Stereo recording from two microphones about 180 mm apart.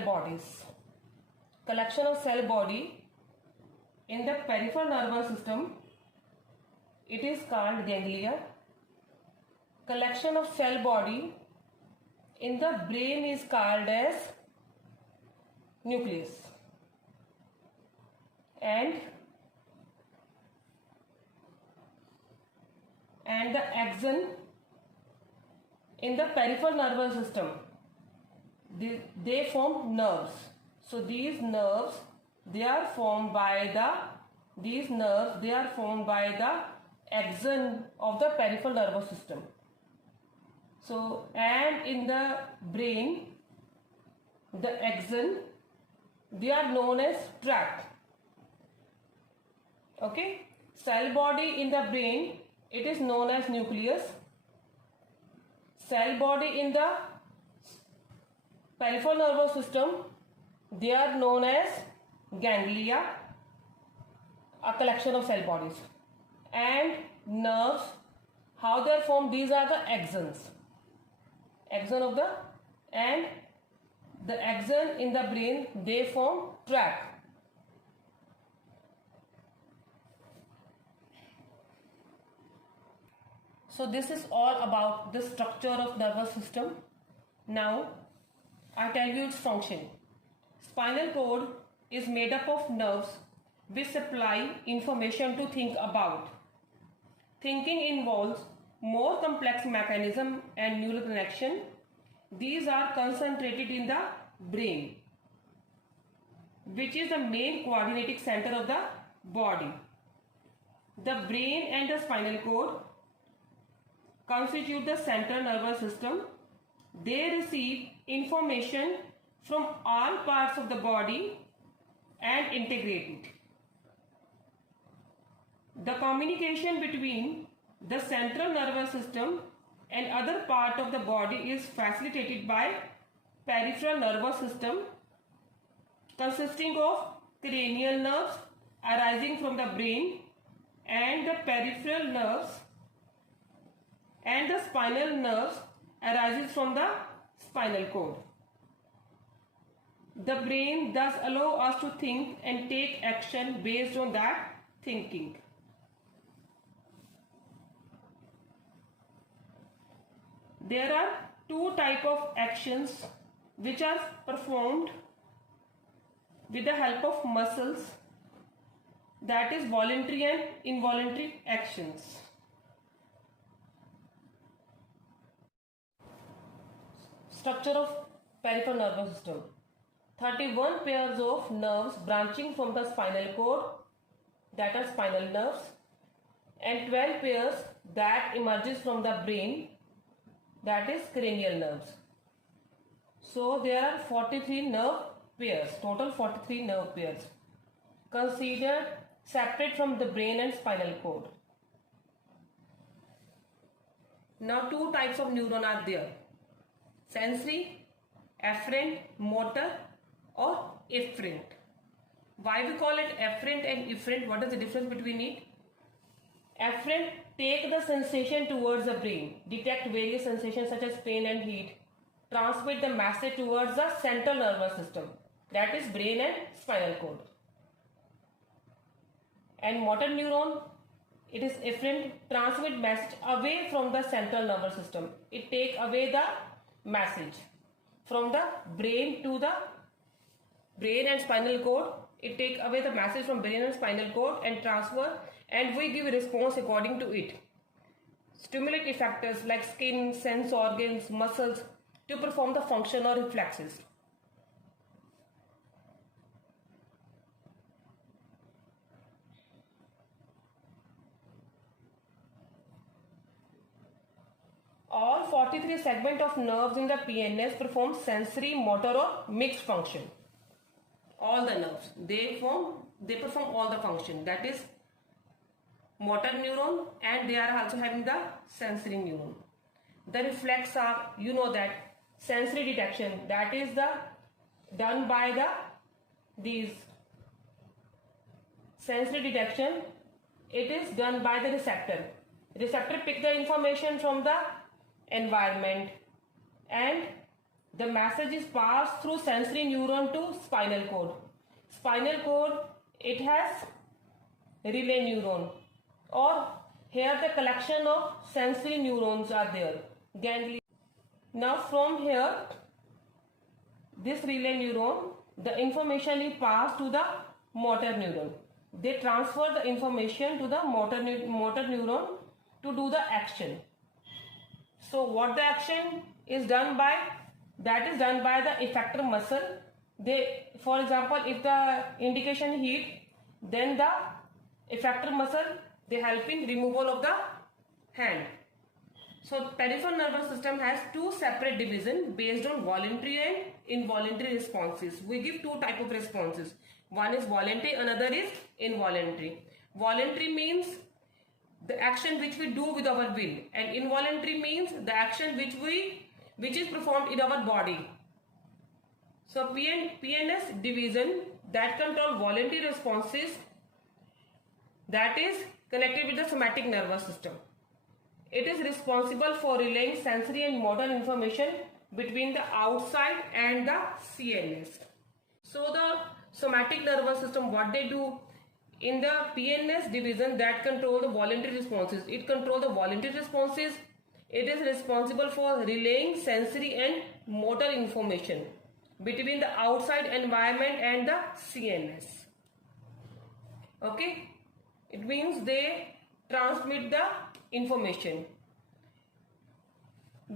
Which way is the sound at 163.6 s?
40° left (ahead or behind).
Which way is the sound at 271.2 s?
60° left (ahead or behind).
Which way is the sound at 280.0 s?
55° left (ahead or behind).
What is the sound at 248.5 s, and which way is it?
A woman's voice, 50° left (ahead or behind).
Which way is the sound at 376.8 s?
60° left (ahead or behind).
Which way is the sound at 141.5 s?
40° left (ahead or behind).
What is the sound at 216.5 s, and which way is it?
A woman's voice, 40° left (ahead or behind).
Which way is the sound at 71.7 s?
30° left (ahead or behind).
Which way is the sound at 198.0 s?
40° left (ahead or behind).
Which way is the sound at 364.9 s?
55° left (ahead or behind).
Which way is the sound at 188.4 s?
40° left (ahead or behind).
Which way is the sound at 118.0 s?
40° left (ahead or behind).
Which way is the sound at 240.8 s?
55° left (ahead or behind).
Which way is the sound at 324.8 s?
40° left (ahead or behind).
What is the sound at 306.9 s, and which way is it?
A woman's voice, 35° left (ahead or behind).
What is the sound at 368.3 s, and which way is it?
A woman's voice, 55° left (ahead or behind).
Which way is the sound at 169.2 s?
45° left (ahead or behind).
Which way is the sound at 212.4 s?
60° left (ahead or behind).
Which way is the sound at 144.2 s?
40° left (ahead or behind).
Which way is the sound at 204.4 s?
60° left (ahead or behind).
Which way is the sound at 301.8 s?
35° left (ahead or behind).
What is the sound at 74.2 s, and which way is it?
A woman's voice, 30° left (ahead or behind).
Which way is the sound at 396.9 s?
60° left (ahead or behind).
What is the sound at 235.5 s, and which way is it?
A woman's voice, 35° left (ahead or behind).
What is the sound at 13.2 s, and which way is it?
A woman's voice, 35° left (ahead or behind).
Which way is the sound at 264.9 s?
45° left (ahead or behind).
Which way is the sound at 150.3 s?
40° left (ahead or behind).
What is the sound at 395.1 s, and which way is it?
A woman's voice, 60° left (ahead or behind).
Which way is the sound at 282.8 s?
40° left (ahead or behind).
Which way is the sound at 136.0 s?
40° left (ahead or behind).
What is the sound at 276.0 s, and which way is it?
A woman's voice, 60° left (ahead or behind).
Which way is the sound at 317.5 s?
35° left (ahead or behind).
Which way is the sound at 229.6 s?
35° left (ahead or behind).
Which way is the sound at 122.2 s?
40° left (ahead or behind).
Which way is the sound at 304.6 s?
35° left (ahead or behind).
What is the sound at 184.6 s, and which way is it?
Speech, 35° left (ahead or behind).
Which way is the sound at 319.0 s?
35° left (ahead or behind).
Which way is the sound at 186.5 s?
40° left (ahead or behind).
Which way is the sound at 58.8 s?
30° left (ahead or behind).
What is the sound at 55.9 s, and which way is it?
A woman's voice, 30° left (ahead or behind).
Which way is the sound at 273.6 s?
60° left (ahead or behind).